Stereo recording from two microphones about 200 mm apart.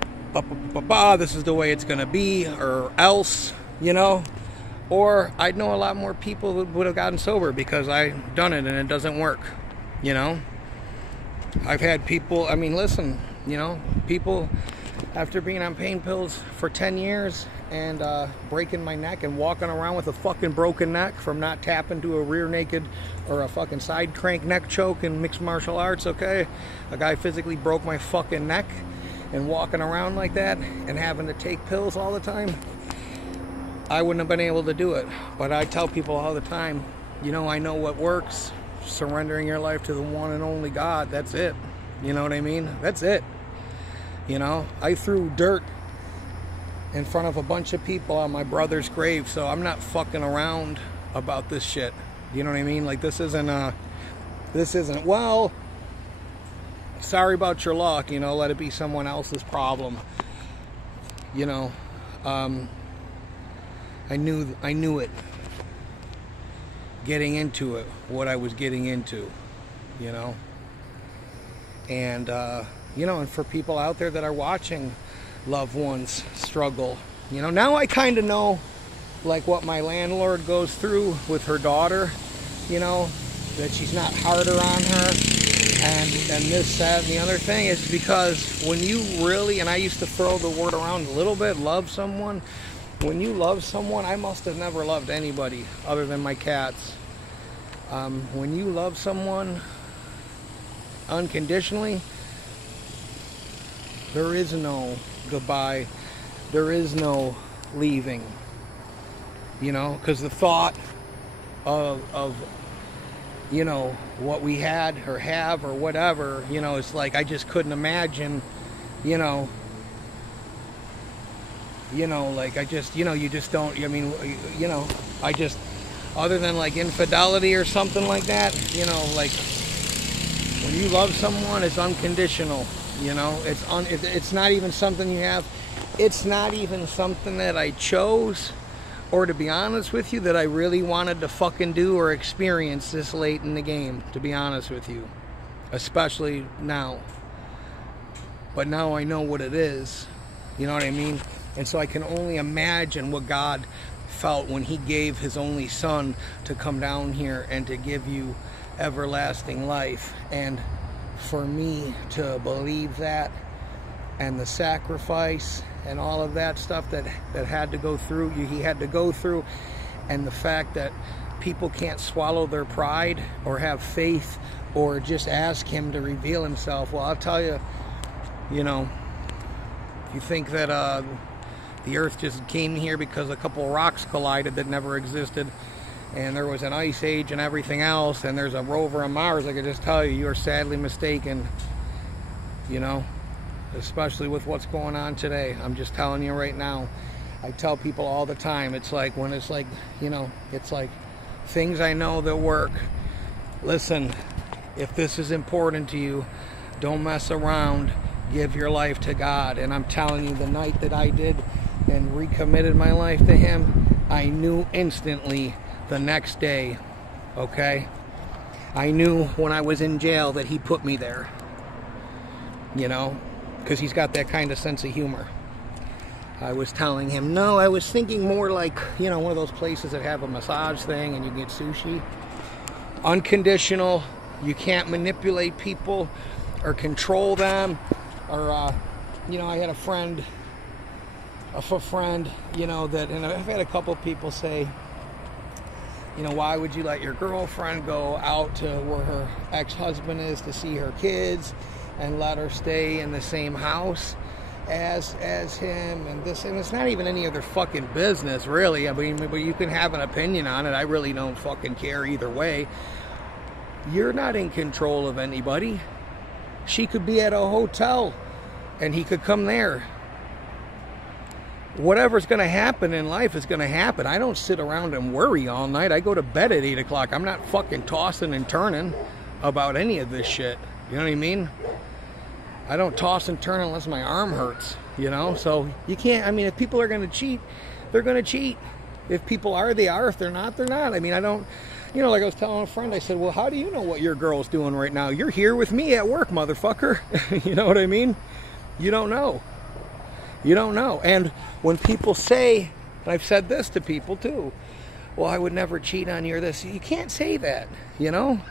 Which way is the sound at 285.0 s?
10° right (ahead or behind).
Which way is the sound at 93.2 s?
15° right (ahead or behind).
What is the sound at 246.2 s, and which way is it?
Speech, 10° right (ahead or behind).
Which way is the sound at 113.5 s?
10° right (ahead or behind).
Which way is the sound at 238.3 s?
25° right (ahead or behind).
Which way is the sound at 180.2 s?
10° right (ahead or behind).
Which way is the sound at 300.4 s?
10° right (ahead or behind).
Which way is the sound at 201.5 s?
10° right (ahead or behind).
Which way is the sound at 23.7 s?
15° right (ahead or behind).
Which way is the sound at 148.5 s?
5° right (ahead or behind).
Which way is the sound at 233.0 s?
5° right (ahead or behind).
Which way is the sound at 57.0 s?
5° right (ahead or behind).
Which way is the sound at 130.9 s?
10° right (ahead or behind).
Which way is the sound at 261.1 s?
5° right (ahead or behind).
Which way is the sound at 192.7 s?
10° right (ahead or behind).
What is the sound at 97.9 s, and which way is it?
Speech, 5° right (ahead or behind).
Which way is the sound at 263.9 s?
10° right (ahead or behind).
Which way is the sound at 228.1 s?
10° right (ahead or behind).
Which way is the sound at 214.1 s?
20° right (ahead or behind).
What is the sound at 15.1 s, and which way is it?
Speech, 10° right (ahead or behind).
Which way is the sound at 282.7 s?
5° right (ahead or behind).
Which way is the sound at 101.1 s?
5° right (ahead or behind).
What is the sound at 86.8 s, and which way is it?
Speech, 15° right (ahead or behind).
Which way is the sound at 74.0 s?
Centre (ahead or behind).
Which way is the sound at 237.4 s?
5° right (ahead or behind).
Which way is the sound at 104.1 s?
15° right (ahead or behind).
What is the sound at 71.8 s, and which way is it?
Speech, 5° right (ahead or behind).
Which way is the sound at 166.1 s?
10° right (ahead or behind).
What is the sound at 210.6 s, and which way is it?
Speech, 20° right (ahead or behind).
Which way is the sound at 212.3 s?
10° right (ahead or behind).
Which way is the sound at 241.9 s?
30° right (ahead or behind).